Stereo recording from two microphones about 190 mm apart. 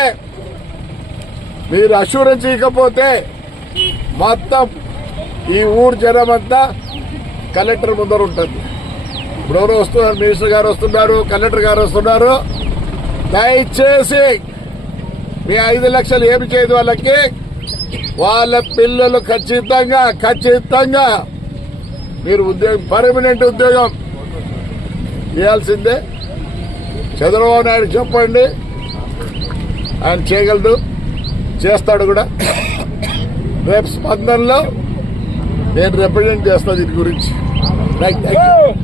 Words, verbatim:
మీరు అష్యూరెన్స్ ఇవ్వకపోతే మొత్తం ఈ ఊరు జనమంతా కలెక్టర్ ముందర ఉంటుంది. ఇప్పుడు వస్తున్నారు, మినిస్టర్ గారు వస్తున్నారు, కలెక్టర్ గారు వస్తున్నారు. దయచేసి మీ ఐదు లక్షలు ఏమి చేయదు వాళ్ళకి, వాళ్ళ పిల్లలు ఖచ్చితంగా ఖచ్చితంగా మీరు ఉద్యోగం పర్మనెంట్ ఉద్యోగం చేయాల్సిందే. చంద్రబాబు నాయుడు చెప్పండి, ఆయన చేయగలడు, చేస్తాడు కూడా. రేపు స్పందనలో నేను రిప్రజెంట్ చేస్తాను దీని గురించి. రైట్.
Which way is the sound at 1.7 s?
20° left (ahead or behind).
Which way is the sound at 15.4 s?
25° left (ahead or behind).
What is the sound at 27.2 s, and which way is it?
Speech, 25° left (ahead or behind).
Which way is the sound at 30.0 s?
25° left (ahead or behind).